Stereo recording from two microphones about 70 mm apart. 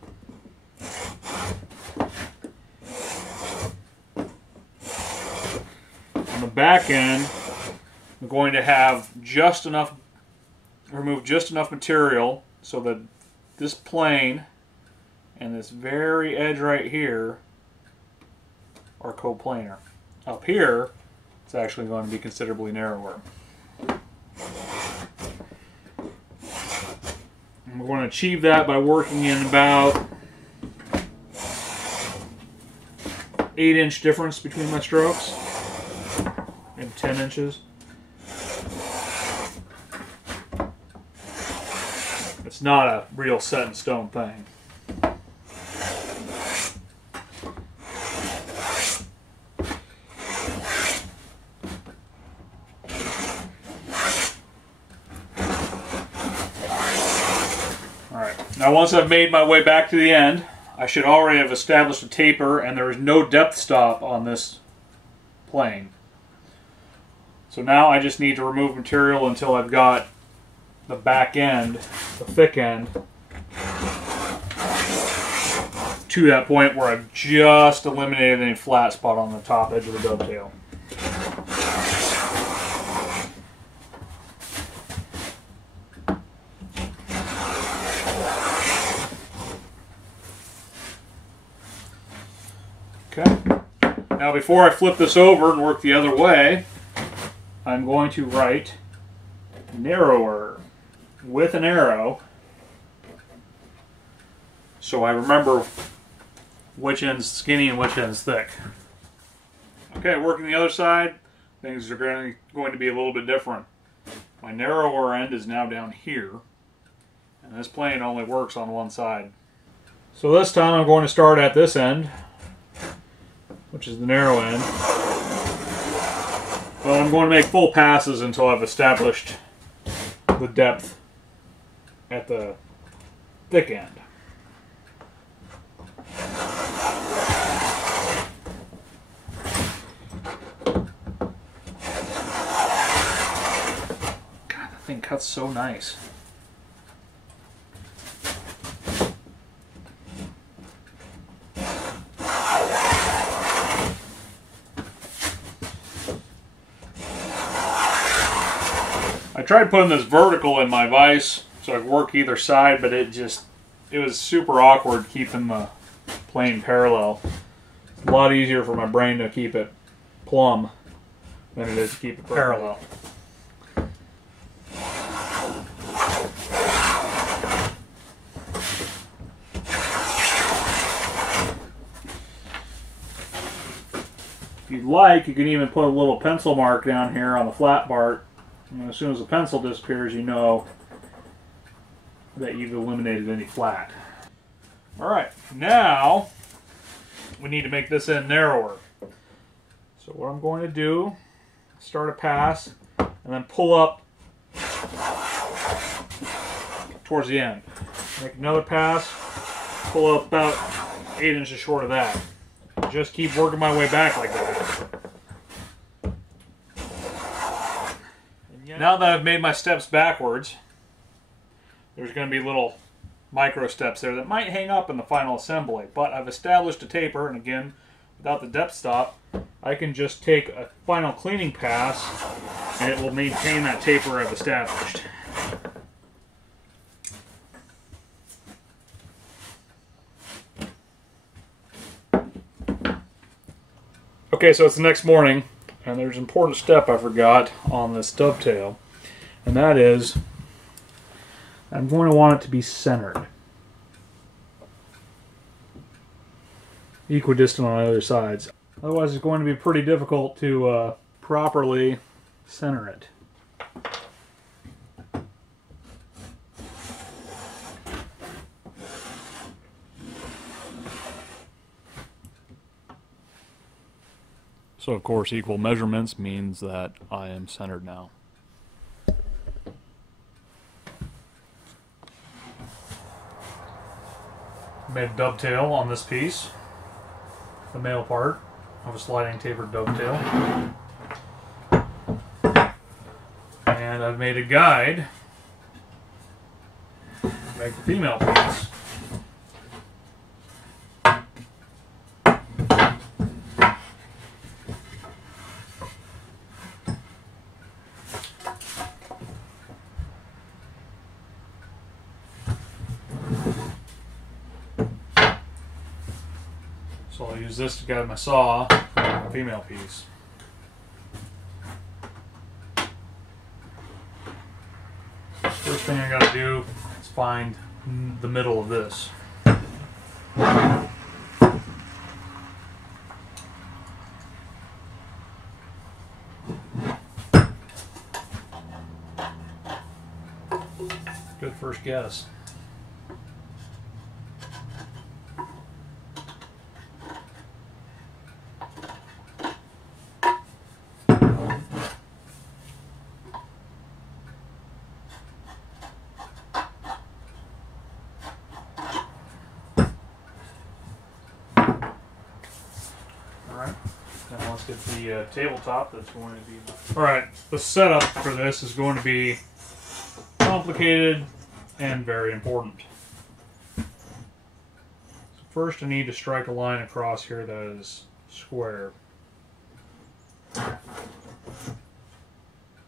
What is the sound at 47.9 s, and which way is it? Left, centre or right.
Rub, centre.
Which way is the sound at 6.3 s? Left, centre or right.
Centre.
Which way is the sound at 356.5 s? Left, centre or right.
Centre.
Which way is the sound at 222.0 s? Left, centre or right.
Centre.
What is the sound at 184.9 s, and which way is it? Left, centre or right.
Speech, right.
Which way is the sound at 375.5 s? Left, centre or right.
Centre.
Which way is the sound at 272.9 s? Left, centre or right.
Centre.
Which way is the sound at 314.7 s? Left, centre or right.
Centre.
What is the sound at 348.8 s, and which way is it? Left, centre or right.
Dishes, centre.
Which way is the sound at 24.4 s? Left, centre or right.
Centre.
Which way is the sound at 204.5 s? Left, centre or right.
Centre.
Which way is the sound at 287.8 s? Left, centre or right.
Centre.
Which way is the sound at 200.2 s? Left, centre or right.
Centre.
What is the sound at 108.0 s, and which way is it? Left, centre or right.
Speech, right.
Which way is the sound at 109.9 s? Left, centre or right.
Centre.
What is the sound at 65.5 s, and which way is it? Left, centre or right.
Speech, centre.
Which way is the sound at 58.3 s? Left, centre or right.
Centre.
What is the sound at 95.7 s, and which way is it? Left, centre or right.
Speech, centre.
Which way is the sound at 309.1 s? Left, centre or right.
Centre.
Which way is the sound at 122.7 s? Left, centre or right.
Centre.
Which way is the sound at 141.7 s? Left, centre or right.
Centre.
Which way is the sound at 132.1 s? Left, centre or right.
Centre.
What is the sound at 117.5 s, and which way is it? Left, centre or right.
Speech, centre.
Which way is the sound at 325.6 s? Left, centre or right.
Centre.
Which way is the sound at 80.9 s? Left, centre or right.
Centre.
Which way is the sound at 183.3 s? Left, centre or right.
Centre.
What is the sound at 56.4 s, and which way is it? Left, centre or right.
Rub, centre.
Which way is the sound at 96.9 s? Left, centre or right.
Centre.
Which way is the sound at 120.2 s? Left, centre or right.
Centre.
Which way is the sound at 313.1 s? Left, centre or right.
Centre.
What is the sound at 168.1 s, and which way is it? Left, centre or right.
Speech, centre.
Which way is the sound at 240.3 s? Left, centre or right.
Centre.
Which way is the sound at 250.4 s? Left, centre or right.
Centre.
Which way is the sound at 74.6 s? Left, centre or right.
Centre.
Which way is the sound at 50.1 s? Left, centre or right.
Centre.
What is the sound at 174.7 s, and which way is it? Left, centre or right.
Rub, centre.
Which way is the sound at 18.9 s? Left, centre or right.
Centre.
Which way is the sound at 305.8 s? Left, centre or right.
Centre.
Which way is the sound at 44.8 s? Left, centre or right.
Centre.